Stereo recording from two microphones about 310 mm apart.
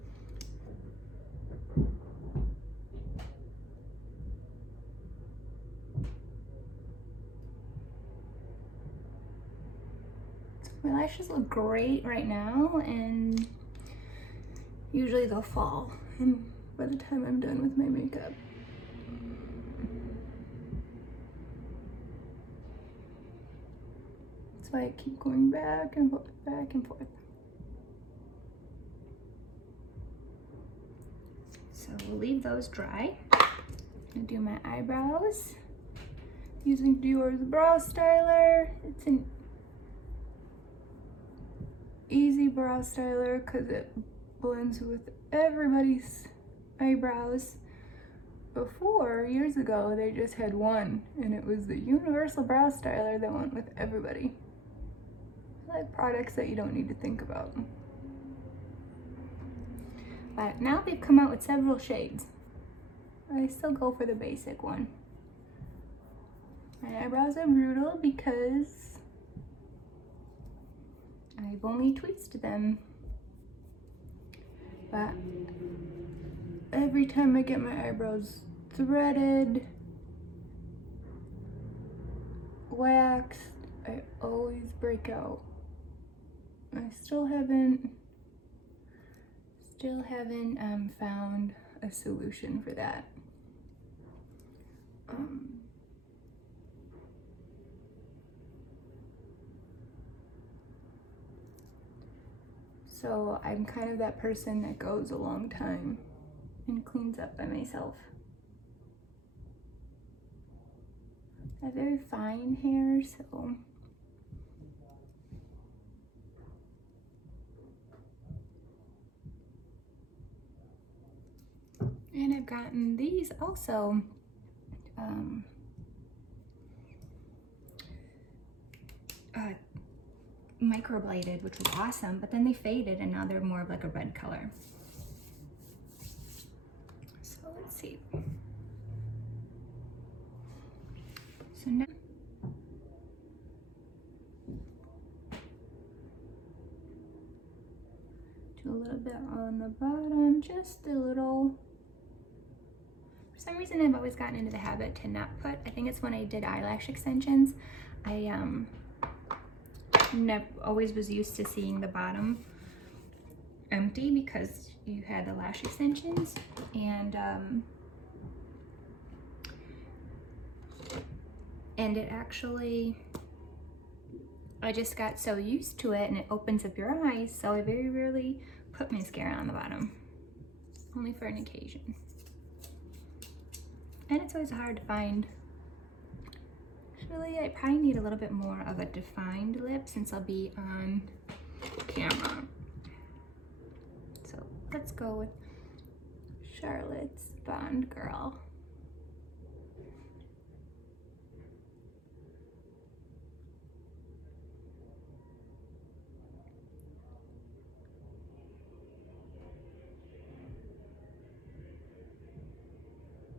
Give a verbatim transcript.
My lashes look great right now, and usually they'll fall and by the time I'm done with my makeup. That's why I keep going back and forth, back and forth. So we'll leave those dry. I'm gonna do my eyebrows using Dior's Brow Styler. It's an easy brow styler because it blends with everybody's eyebrows. Before, years ago, they just had one, and it was the universal brow styler that went with everybody. I like products that you don't need to think about. But now they've come out with several shades. I still go for the basic one. My eyebrows are brutal because I've only tweezed them. But every time I get my eyebrows threaded, waxed, I always break out. I still haven't, still haven't um, found a solution for that. Um, so I'm kind of that person that goes a long time and cleans up by myself. I have very fine hair, so and I've gotten these also um, uh, microbladed, which was awesome, but then they faded and now they're more of like a red color. So let's see. So now do a little bit on the bottom, just a little. For some reason I've always gotten into the habit to not put, I think it's when I did eyelash extensions, I um never always was used to seeing the bottom empty because you had the lash extensions, and um and it actually, I just got so used to it, and it opens up your eyes, so I very rarely put mascara on the bottom, only for an occasion. And it's always hard to find. Actually, I probably need a little bit more of a defined lip since I'll be on camera. So let's go with Charlotte's Bond Girl.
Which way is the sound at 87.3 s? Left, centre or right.
Centre.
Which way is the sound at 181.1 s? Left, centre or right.
Centre.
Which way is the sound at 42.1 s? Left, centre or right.
Centre.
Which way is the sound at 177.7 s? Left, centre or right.
Left.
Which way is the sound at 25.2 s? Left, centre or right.
Centre.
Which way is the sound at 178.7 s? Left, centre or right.
Centre.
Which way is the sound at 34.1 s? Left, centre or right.
Centre.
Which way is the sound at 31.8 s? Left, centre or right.
Centre.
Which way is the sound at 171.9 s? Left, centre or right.
Left.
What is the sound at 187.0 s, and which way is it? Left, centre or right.
A woman's voice, centre.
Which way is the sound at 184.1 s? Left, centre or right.
Centre.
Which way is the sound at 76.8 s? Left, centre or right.
Left.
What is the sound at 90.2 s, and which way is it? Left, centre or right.
Speech, centre.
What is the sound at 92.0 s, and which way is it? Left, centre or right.
Speech, centre.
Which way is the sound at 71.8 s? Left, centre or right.
Centre.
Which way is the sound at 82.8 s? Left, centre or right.
Left.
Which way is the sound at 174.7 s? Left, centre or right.
Centre.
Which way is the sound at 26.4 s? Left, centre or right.
Left.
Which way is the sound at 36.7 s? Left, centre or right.
Centre.